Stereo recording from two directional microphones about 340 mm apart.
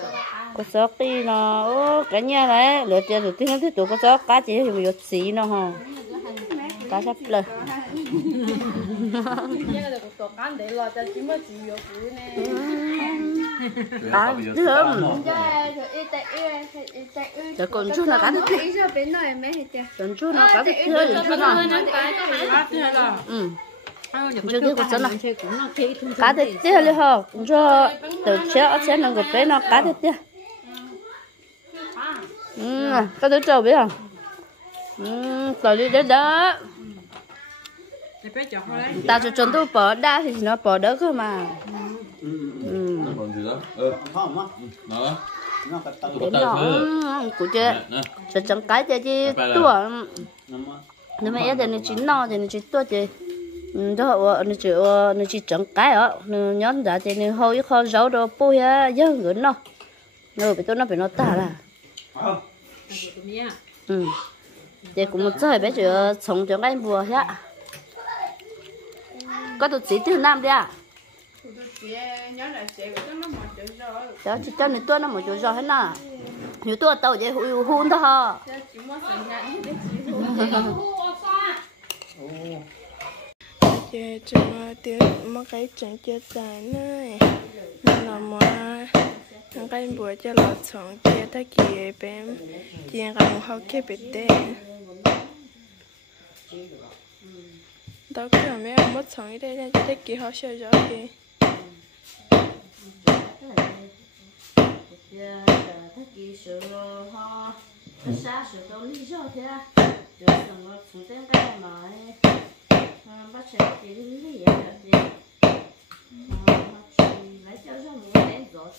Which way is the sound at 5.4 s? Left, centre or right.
Centre.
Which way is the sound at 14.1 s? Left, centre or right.
Centre.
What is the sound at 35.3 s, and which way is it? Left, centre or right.
A woman's voice, centre.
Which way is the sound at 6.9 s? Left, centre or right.
Centre.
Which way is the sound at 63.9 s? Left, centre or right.
Centre.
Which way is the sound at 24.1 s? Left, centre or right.
Left.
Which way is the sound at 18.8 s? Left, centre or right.
Right.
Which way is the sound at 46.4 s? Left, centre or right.
Centre.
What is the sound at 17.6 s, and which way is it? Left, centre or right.
A woman's voice, centre.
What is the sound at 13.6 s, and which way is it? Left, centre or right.
A woman's voice, left.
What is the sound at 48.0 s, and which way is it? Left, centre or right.
Speech, centre.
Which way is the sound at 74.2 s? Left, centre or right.
Centre.